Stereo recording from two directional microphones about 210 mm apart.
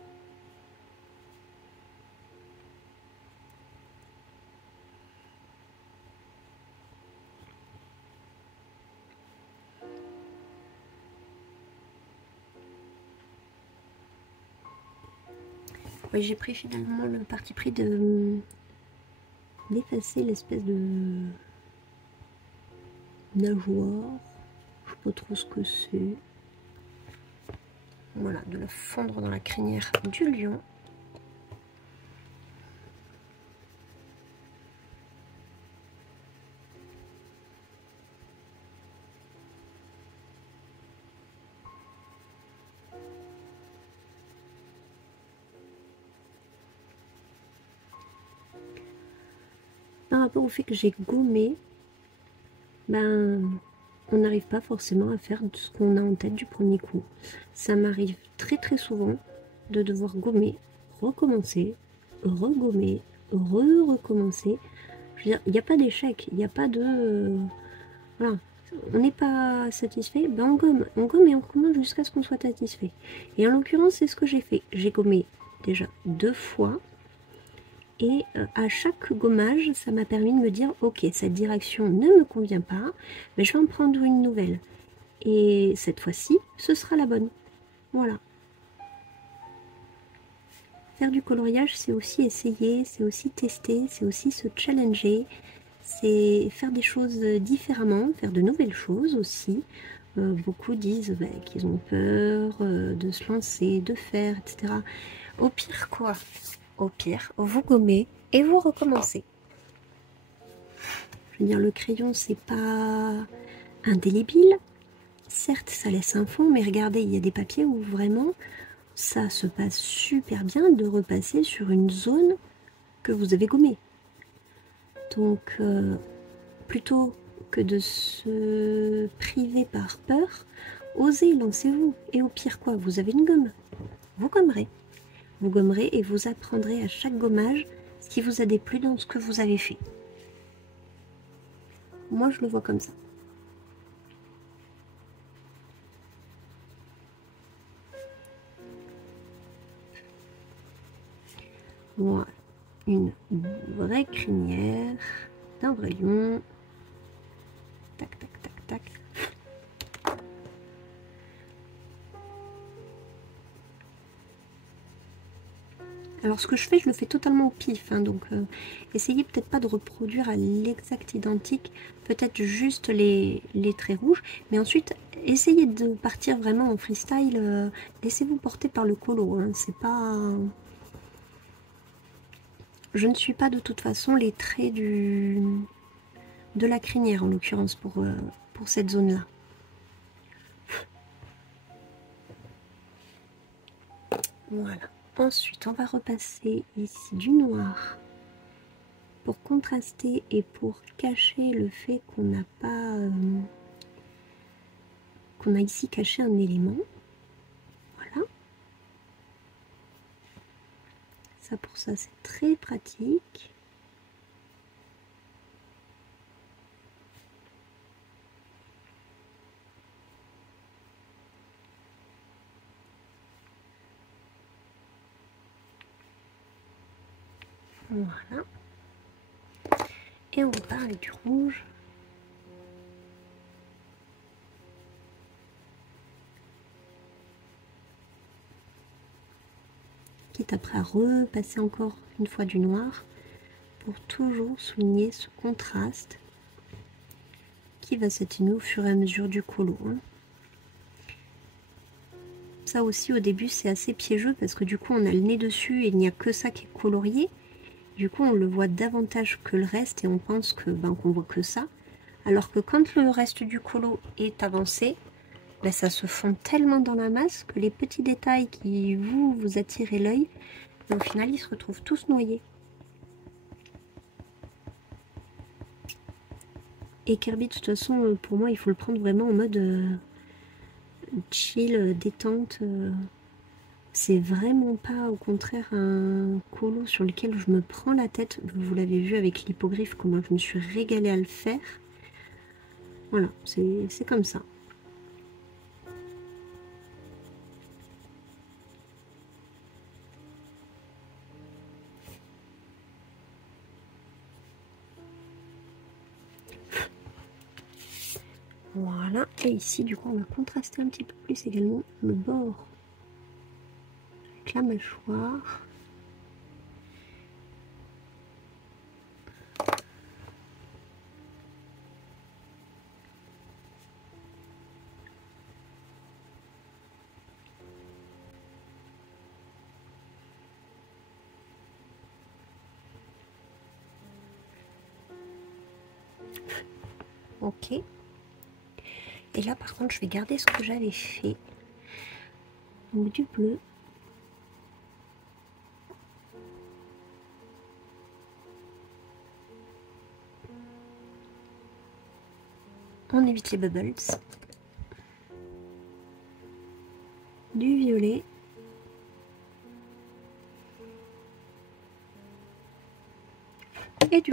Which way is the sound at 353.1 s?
50° right (ahead or behind).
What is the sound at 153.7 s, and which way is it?
Speech, 45° right (ahead or behind).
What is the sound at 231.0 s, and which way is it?
Speech, 55° right (ahead or behind).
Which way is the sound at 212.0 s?
50° right (ahead or behind).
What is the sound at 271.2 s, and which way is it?
Speech, 55° right (ahead or behind).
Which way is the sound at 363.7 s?
40° right (ahead or behind).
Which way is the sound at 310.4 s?
35° right (ahead or behind).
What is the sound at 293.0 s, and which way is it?
Speech, 45° right (ahead or behind).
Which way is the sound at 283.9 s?
45° right (ahead or behind).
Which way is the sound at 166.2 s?
45° right (ahead or behind).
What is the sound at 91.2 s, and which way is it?
Speech, 45° right (ahead or behind).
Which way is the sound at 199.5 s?
45° right (ahead or behind).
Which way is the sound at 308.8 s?
40° right (ahead or behind).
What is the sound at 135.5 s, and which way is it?
Speech, 45° right (ahead or behind).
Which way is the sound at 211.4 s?
45° right (ahead or behind).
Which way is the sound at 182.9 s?
50° right (ahead or behind).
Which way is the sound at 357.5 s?
35° right (ahead or behind).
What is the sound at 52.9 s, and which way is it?
Speech, 40° right (ahead or behind).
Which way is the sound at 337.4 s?
35° right (ahead or behind).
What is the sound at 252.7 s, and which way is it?
Speech, 50° right (ahead or behind).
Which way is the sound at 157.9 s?
45° right (ahead or behind).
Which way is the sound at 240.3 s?
50° right (ahead or behind).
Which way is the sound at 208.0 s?
50° right (ahead or behind).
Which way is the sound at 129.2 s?
50° right (ahead or behind).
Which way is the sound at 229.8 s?
55° right (ahead or behind).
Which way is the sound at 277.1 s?
45° right (ahead or behind).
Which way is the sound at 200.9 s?
45° right (ahead or behind).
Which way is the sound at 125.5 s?
45° right (ahead or behind).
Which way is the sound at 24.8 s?
45° right (ahead or behind).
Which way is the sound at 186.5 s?
50° right (ahead or behind).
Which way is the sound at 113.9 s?
45° right (ahead or behind).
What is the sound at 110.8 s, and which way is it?
Speech, 55° right (ahead or behind).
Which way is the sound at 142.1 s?
40° right (ahead or behind).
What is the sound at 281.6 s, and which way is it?
Speech, 45° right (ahead or behind).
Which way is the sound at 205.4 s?
45° right (ahead or behind).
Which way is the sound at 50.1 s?
45° right (ahead or behind).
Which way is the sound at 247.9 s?
50° right (ahead or behind).